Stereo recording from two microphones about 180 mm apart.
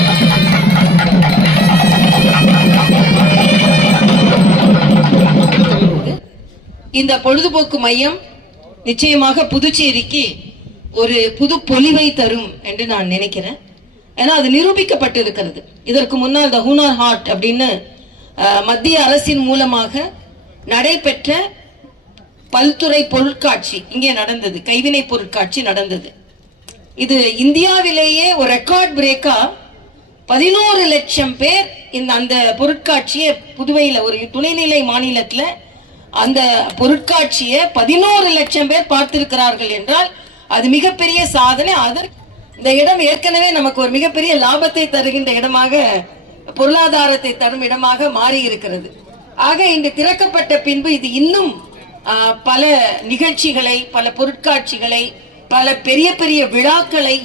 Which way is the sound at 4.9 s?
40° left (ahead or behind).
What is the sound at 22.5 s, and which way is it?
A woman's voice, 45° right (ahead or behind).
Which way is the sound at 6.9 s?
45° right (ahead or behind).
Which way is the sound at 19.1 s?
45° right (ahead or behind).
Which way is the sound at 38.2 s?
45° right (ahead or behind).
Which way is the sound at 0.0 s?
55° left (ahead or behind).